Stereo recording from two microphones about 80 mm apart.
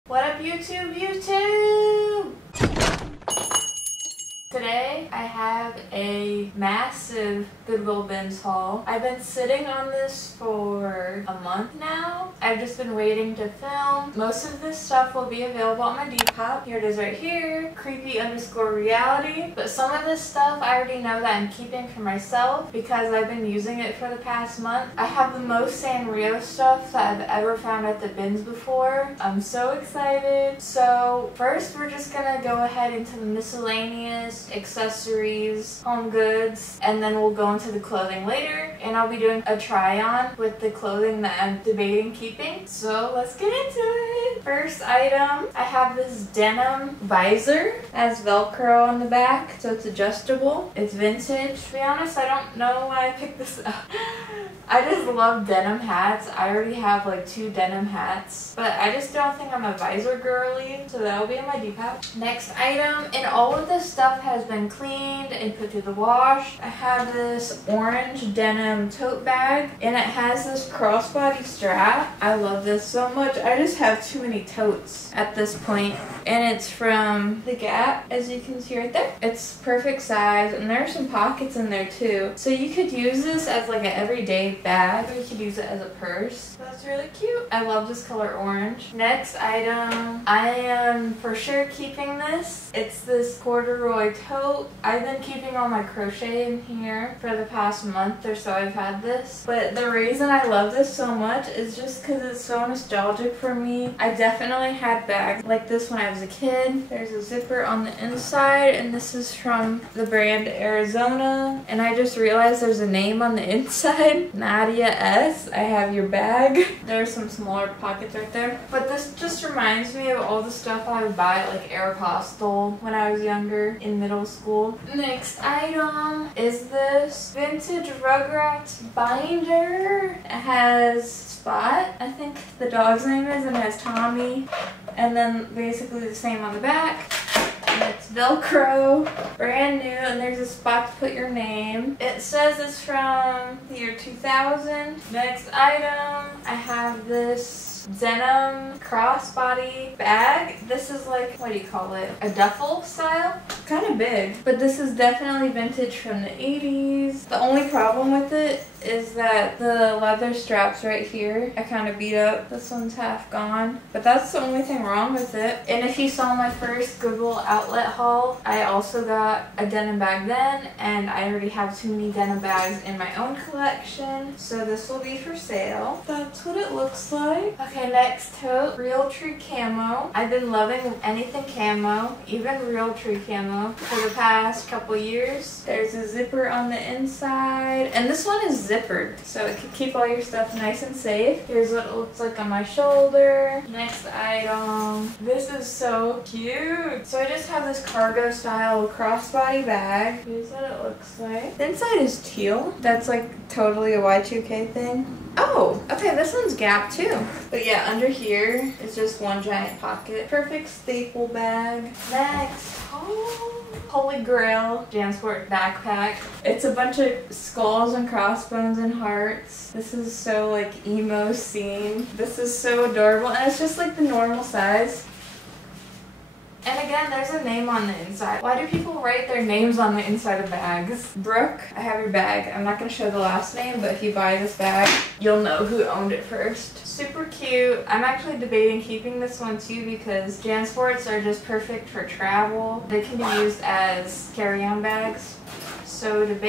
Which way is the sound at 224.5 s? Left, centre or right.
Centre.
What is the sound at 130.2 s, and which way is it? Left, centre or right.
A woman's voice, centre.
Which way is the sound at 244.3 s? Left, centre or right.
Centre.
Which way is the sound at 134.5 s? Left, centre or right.
Centre.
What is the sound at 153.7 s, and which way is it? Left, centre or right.
A woman's voice, centre.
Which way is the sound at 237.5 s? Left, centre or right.
Centre.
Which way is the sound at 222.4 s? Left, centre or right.
Centre.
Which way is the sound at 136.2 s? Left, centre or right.
Centre.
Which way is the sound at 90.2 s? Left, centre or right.
Centre.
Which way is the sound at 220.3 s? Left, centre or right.
Centre.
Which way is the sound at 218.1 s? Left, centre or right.
Centre.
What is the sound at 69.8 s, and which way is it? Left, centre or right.
A woman's voice, centre.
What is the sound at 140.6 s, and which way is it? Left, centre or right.
A woman's voice, centre.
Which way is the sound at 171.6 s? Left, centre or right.
Centre.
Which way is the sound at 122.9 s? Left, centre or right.
Centre.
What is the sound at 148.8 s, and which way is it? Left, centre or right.
A woman's voice, centre.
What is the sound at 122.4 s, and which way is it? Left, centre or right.
Speech, left.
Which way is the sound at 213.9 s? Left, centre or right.
Centre.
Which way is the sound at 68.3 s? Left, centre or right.
Centre.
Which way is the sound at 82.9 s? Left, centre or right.
Centre.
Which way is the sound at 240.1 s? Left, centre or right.
Centre.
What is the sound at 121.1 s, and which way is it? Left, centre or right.
A woman's voice, centre.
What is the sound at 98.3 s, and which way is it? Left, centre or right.
A woman's voice, centre.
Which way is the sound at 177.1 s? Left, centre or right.
Centre.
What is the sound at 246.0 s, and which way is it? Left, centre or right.
A woman's voice, centre.